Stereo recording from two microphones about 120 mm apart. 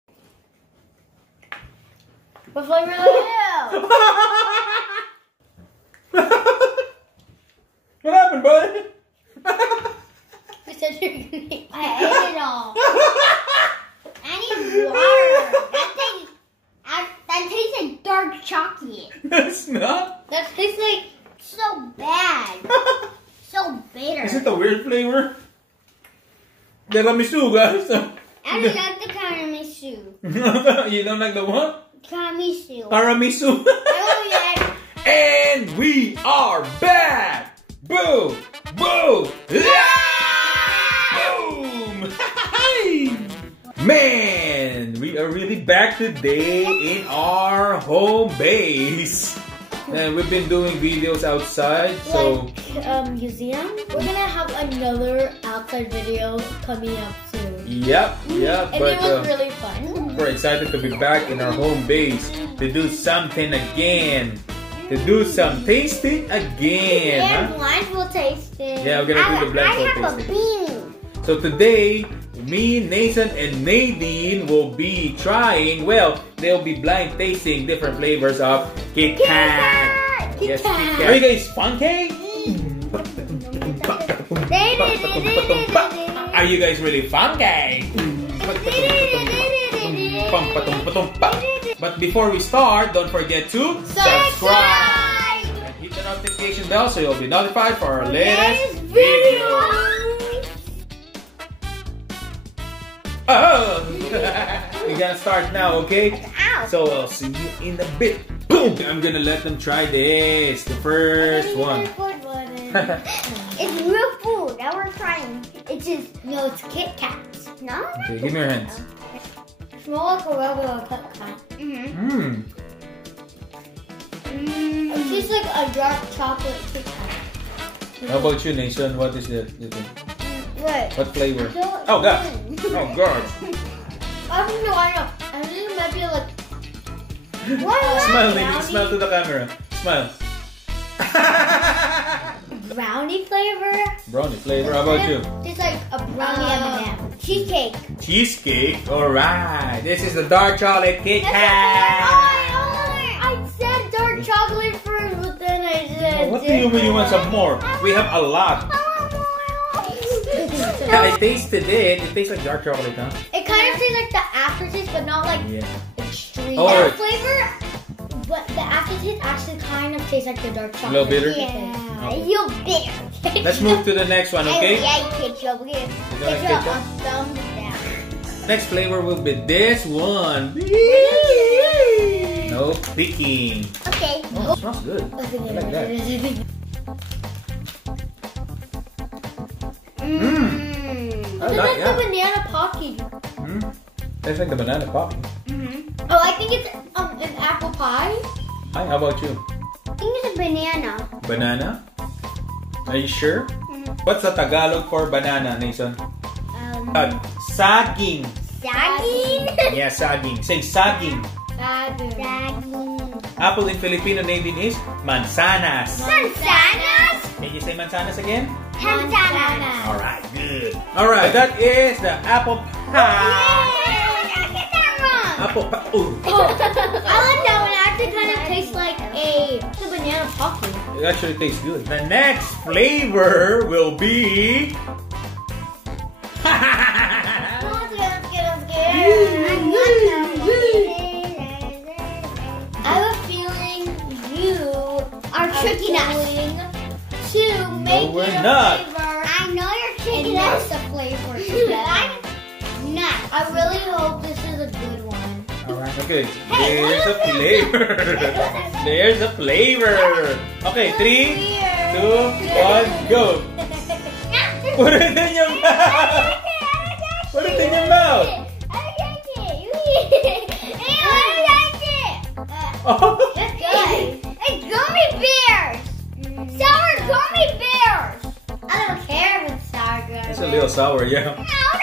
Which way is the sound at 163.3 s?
30° right (ahead or behind).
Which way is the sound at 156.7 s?
10° left (ahead or behind).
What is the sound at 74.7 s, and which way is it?
Speech, 25° left (ahead or behind).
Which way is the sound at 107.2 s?
Centre (ahead or behind).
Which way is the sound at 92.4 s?
15° left (ahead or behind).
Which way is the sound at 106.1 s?
Centre (ahead or behind).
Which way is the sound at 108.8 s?
30° left (ahead or behind).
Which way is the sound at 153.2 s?
25° right (ahead or behind).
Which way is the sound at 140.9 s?
30° left (ahead or behind).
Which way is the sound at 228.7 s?
30° right (ahead or behind).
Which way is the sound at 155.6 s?
25° right (ahead or behind).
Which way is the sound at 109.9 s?
30° left (ahead or behind).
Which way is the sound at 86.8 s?
25° left (ahead or behind).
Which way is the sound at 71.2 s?
15° left (ahead or behind).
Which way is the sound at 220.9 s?
20° left (ahead or behind).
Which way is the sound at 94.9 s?
Centre (ahead or behind).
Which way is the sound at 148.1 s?
25° left (ahead or behind).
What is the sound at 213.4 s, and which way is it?
Speech, 15° left (ahead or behind).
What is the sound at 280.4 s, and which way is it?
Speech, 25° left (ahead or behind).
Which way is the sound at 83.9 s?
5° right (ahead or behind).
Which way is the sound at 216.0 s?
5° right (ahead or behind).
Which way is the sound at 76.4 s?
15° left (ahead or behind).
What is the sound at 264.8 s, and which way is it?
Speech, 20° left (ahead or behind).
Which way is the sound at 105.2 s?
Centre (ahead or behind).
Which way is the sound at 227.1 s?
30° right (ahead or behind).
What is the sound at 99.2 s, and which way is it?
Music, centre (ahead or behind).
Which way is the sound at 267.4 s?
25° left (ahead or behind).